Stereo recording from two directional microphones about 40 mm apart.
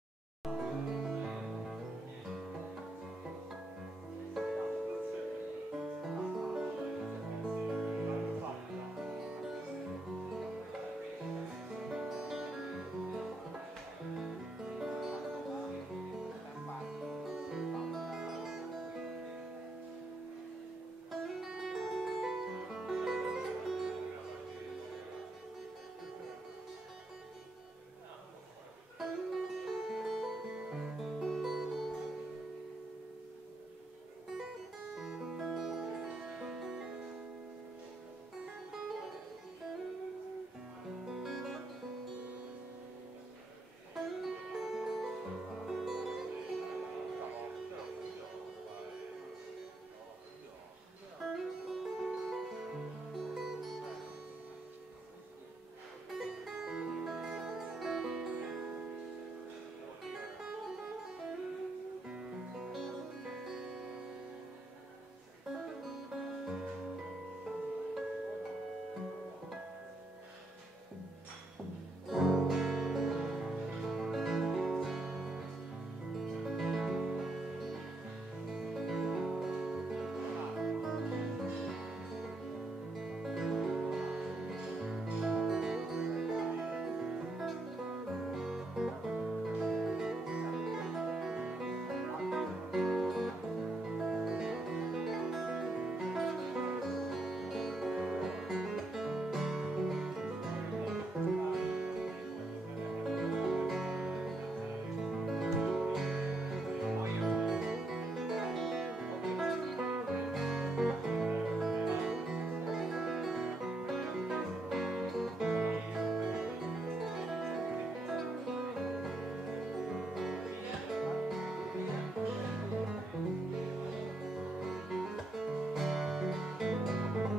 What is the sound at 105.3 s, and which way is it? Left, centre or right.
Music, centre.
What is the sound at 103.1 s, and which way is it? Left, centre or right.
Music, centre.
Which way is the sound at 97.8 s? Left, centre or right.
Centre.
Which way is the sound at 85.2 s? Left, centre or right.
Centre.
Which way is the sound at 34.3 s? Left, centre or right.
Centre.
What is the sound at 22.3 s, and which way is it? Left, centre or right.
Music, centre.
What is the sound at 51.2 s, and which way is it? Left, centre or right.
Music, centre.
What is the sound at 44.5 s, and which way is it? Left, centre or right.
Music, centre.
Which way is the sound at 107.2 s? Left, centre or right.
Centre.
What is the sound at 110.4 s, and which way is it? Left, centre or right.
Music, centre.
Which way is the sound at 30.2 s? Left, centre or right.
Centre.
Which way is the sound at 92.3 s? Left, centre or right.
Centre.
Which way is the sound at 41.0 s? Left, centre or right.
Centre.